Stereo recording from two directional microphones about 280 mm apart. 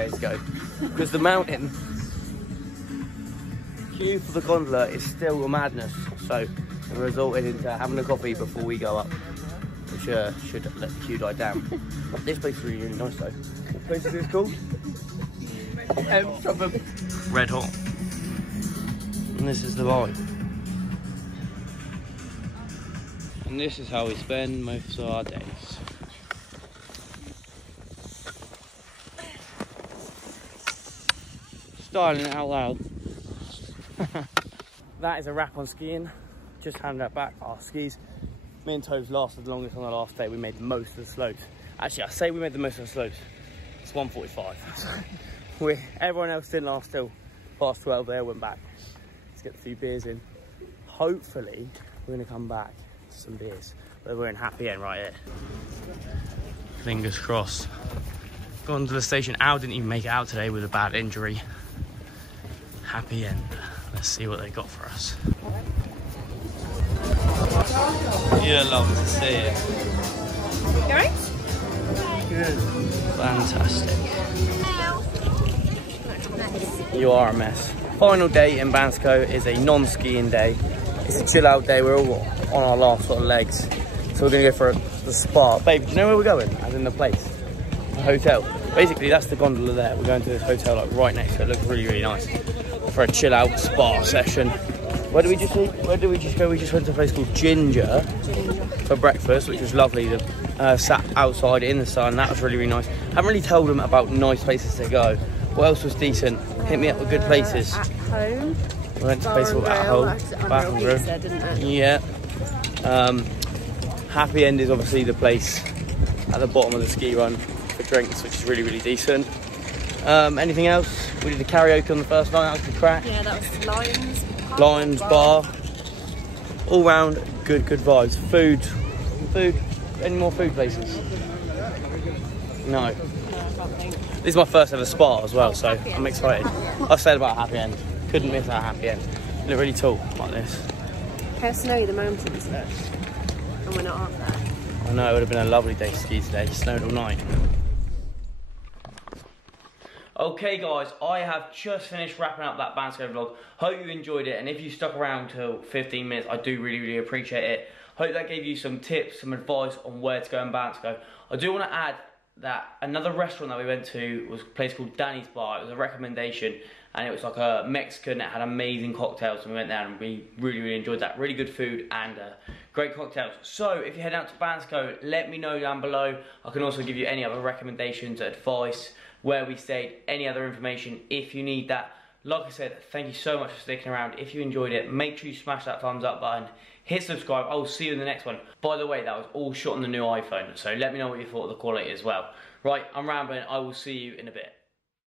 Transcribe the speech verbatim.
Let's go. Because the mountain queue for the gondola is still a madness. So it resulted into having a coffee before we go up, which uh, should let the queue die down. This place is really, really nice though. What place is this called? Um, Red Hot. And this is the vibe. And this is how we spend most of our days. Styling it out loud. That is a wrap on skiing. Just handed that back. Our skis, me and Tobes lasted the longest on the last day. We made the most of the slopes. Actually, I say we made the most of the slopes. It's one forty-five. we, everyone else didn't last till past twelve there, went back. Let's get a few beers in. Hopefully, we're gonna come back to some beers. But we're in Happy End right here. Fingers crossed. Gone to the station. Al didn't even make it out today with a bad injury. Happy End. Let's see what they got for us. You'd love to see it. Going? Good. Fantastic. You are a mess. Final day in Bansko is a non-skiing day. It's a chill out day. We're all on our last sort of legs. So we're gonna go for a, the spa. Babe, do you know where we're going? As in the place. The hotel. Basically, that's the gondola there. We're going to this hotel like right next to it. It looks really, really nice. For a chill out spa session. Where did we just eat? Where did we just go? We just went to a place called Ginger, Ginger. for breakfast, which was lovely. The, uh, sat outside in the sun. That was really, really nice. Haven't really told them about nice places to go. What else was decent? Hit me up with good places. At Home. We went to a place called At Home. Unreal Pizza, didn't it? Yeah. Um, Happy End is obviously the place at the bottom of the ski run for drinks, which is really, really decent. Um, anything else? We did the karaoke on the first night. That was the crack. Yeah, that was Lions. Lions bar. bar. All round, good, good vibes. Food. Food. Any more food places? No. No, I can't think. This is my first ever spa as well, so I'm excited. I said about Happy End. Couldn't miss our Happy End. Look really tall like this. How snowy the mountains look. And we're not up there. I know, it would have been a lovely day to ski today. It snowed all night. Okay guys, I have just finished wrapping up that Bansko vlog. Hope you enjoyed it, and if you stuck around till fifteen minutes, I do really, really appreciate it. Hope that gave you some tips, some advice on where to go in Bansko. I do want to add that another restaurant that we went to was a place called Danny's Bar. It was a recommendation, and it was like a Mexican. It had amazing cocktails, and we went there and we really, really enjoyed that. Really good food and uh, great cocktails. So if you head out to Bansko, let me know down below. I can also give you any other recommendations, advice, where we stayed, any other information if you need that. Like I said, thank you so much for sticking around. If you enjoyed it, make sure you smash that thumbs up button, hit subscribe. I will see you in the next one. By the way, that was all shot on the new iPhone, so let me know what you thought of the quality as well. Right, I'm rambling. I will see you in a bit.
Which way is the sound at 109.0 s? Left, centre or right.
Centre.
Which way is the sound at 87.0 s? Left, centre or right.
Centre.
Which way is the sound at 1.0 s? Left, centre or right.
Centre.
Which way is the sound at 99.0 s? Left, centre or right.
Centre.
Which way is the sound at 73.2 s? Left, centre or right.
Centre.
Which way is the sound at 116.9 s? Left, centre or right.
Centre.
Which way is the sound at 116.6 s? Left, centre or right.
Right.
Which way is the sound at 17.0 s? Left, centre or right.
Centre.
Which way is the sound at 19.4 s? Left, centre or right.
Centre.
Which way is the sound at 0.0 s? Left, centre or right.
Centre.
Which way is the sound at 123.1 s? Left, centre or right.
Left.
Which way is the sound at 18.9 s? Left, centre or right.
Centre.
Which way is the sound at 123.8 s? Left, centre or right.
Left.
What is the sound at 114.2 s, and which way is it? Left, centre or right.
Speech, centre.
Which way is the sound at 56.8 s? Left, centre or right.
Centre.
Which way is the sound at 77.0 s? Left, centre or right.
Centre.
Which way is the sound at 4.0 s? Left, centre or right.
Centre.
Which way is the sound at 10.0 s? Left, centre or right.
Centre.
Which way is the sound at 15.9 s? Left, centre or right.
Right.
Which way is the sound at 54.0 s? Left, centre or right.
Centre.